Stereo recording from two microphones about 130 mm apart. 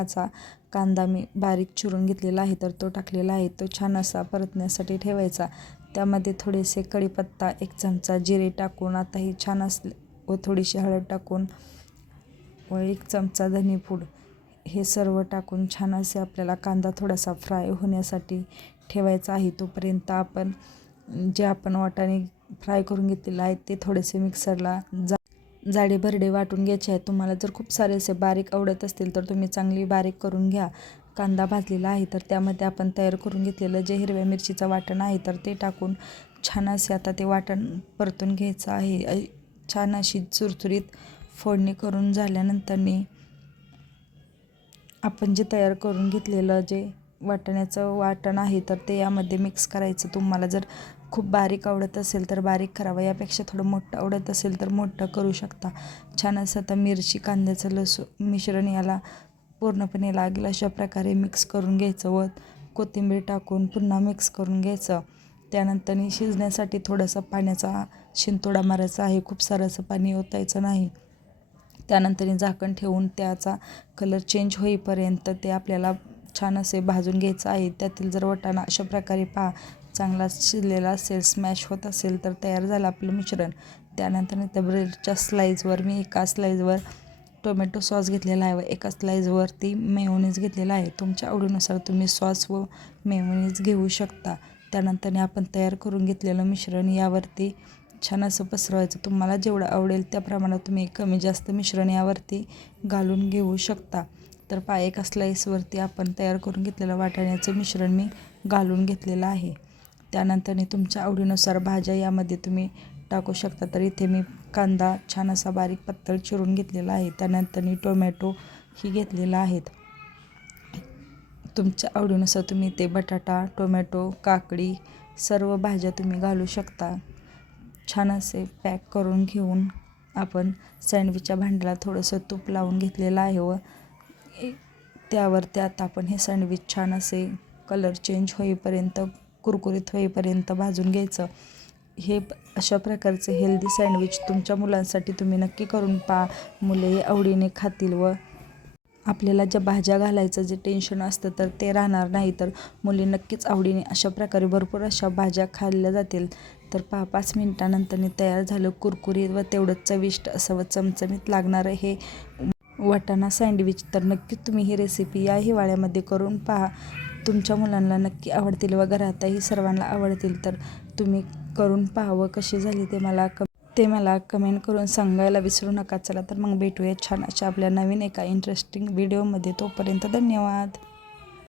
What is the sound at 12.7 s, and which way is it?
A woman's voice, 40° left (ahead or behind).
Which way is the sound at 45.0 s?
45° left (ahead or behind).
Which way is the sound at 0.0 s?
35° left (ahead or behind).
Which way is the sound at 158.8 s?
35° left (ahead or behind).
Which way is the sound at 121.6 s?
35° left (ahead or behind).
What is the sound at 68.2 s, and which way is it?
A woman's voice, 30° left (ahead or behind).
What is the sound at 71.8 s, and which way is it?
A woman's voice, 35° left (ahead or behind).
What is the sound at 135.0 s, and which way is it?
Speech, 35° left (ahead or behind).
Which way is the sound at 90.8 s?
35° left (ahead or behind).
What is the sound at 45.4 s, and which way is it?
A woman's voice, 45° left (ahead or behind).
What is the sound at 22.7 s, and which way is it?
A woman's voice, 35° left (ahead or behind).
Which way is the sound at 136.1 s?
35° left (ahead or behind).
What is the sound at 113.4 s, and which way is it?
Speech, 30° left (ahead or behind).